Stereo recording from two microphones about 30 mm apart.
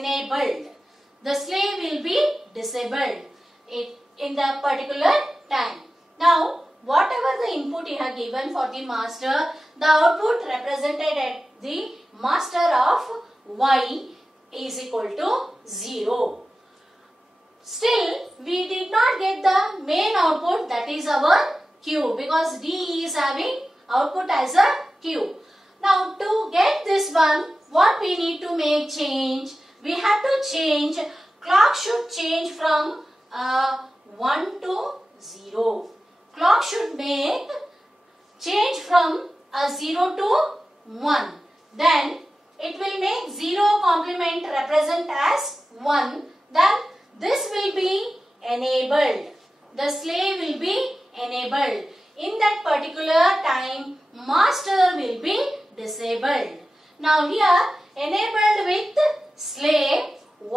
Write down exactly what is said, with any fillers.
enabled. The slave will be disabled in the particular time. Now, whatever the input he has given for the master, the output represented at the master of y is equal to zero. Still, we did not get the main output, that is our q, because D is having output as a q. Now, to get this one, what we need to make change? We have to change, clock should change from uh, one to zero. Clock should make change from a zero to one. Then it will make zero complement represent as one. Then this will be enabled. The slave will be enabled. In that particular time, master will be disabled. Now here, enabled with slave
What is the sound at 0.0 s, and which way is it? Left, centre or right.
A woman's voice, centre.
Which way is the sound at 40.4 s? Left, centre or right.
Centre.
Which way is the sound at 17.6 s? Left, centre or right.
Centre.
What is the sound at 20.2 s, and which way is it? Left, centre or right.
A woman's voice, centre.